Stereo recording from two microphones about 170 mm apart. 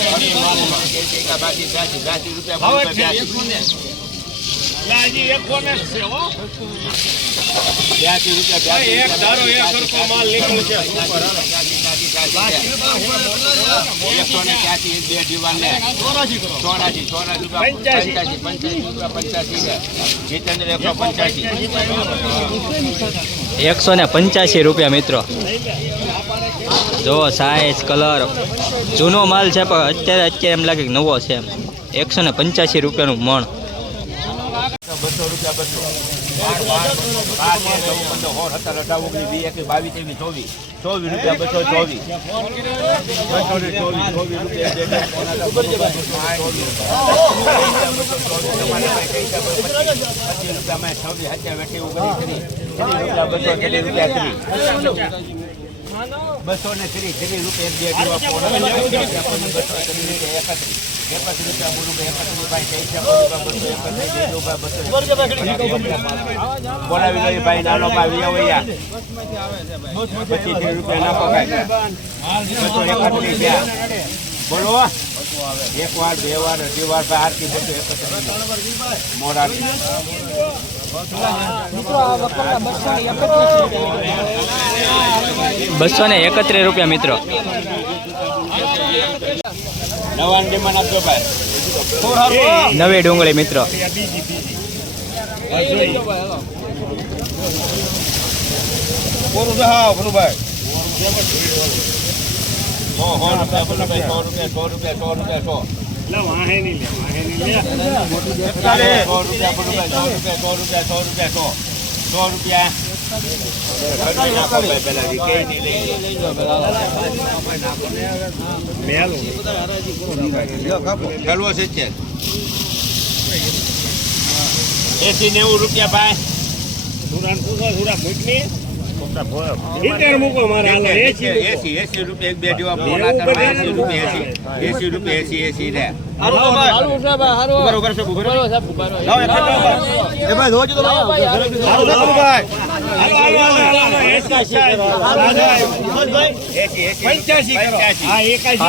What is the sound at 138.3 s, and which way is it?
Speech, 30° left (ahead or behind).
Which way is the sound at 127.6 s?
75° right (ahead or behind).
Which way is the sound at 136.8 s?
30° left (ahead or behind).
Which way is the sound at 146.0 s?
40° right (ahead or behind).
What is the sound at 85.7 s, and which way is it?
Speech, centre (ahead or behind).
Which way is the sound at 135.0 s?
Centre (ahead or behind).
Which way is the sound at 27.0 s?
5° left (ahead or behind).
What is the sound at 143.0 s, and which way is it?
Speech, 85° right.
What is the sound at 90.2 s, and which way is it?
Speech, 30° right (ahead or behind).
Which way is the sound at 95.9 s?
40° left (ahead or behind).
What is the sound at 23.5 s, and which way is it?
Speech, centre (ahead or behind).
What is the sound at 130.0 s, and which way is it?
Speech, 55° right (ahead or behind).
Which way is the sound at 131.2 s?
10° left (ahead or behind).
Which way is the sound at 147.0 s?
70° right (ahead or behind).